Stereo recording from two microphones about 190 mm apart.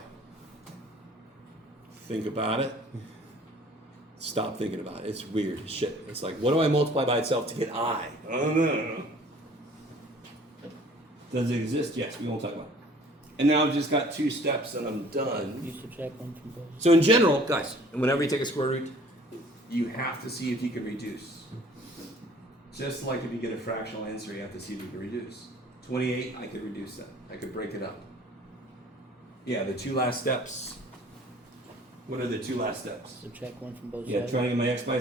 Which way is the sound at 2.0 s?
30° right (ahead or behind).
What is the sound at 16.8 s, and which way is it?
Speech, 30° right (ahead or behind).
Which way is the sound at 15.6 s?
10° right (ahead or behind).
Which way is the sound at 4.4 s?
30° right (ahead or behind).